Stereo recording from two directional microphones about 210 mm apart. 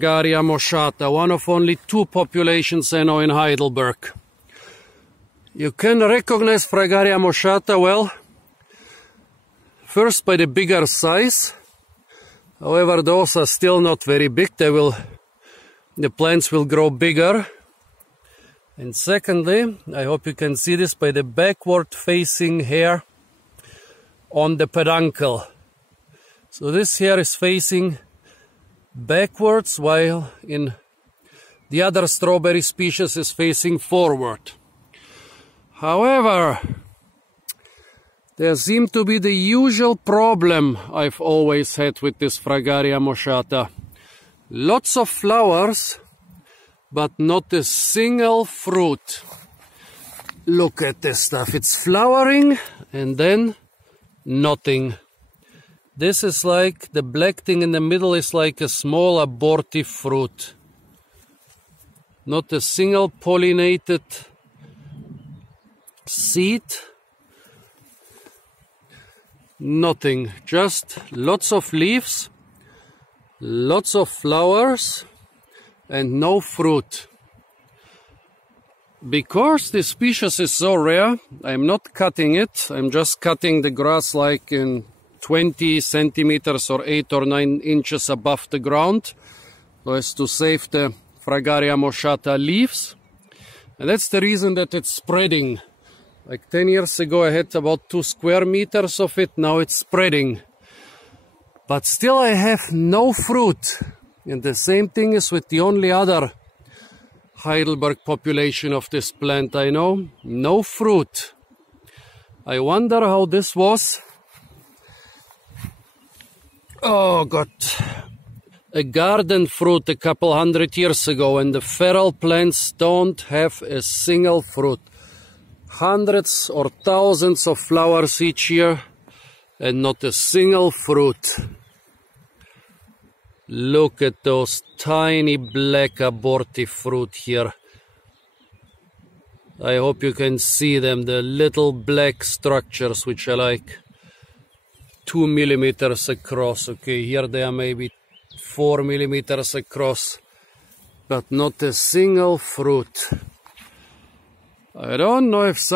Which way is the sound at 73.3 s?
20° left (ahead or behind).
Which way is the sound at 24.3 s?
5° right (ahead or behind).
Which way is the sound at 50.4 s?
15° left (ahead or behind).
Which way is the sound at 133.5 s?
Centre (ahead or behind).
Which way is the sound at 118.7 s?
Centre (ahead or behind).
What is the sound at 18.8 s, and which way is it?
Speech, 10° right (ahead or behind).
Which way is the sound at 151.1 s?
15° left (ahead or behind).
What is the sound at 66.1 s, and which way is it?
Speech, centre (ahead or behind).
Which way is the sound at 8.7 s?
15° left (ahead or behind).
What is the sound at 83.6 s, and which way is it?
Speech, 15° left (ahead or behind).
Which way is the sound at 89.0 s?
15° left (ahead or behind).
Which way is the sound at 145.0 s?
Centre (ahead or behind).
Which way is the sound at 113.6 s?
10° left (ahead or behind).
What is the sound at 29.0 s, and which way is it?
Speech, 10° right (ahead or behind).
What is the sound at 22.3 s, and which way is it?
Speech, 10° right (ahead or behind).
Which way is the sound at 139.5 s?
5° right (ahead or behind).